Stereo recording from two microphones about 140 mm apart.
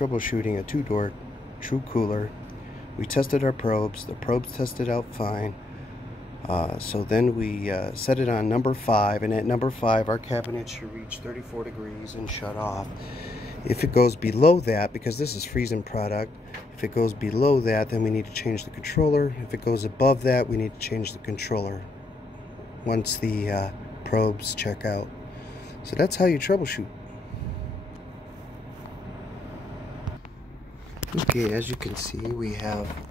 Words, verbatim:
Troubleshooting a two-door True Cooler. We tested our probes. The probes tested out fine. Uh, so then we uh, set it on number five, and at number five our cabinet should reach thirty-four degrees and shut off. If it goes below that, because this is freezing product, if it goes below that, then we need to change the controller. If it goes above that, we need to change the controller once the uh, probes check out. So that's how you troubleshoot. Okay, as you can see, we have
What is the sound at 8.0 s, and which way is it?
Speech, 70° left (ahead or behind).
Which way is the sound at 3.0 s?
90° left.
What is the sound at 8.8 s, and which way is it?
Speech, 90° left.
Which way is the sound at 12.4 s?
15° left (ahead or behind).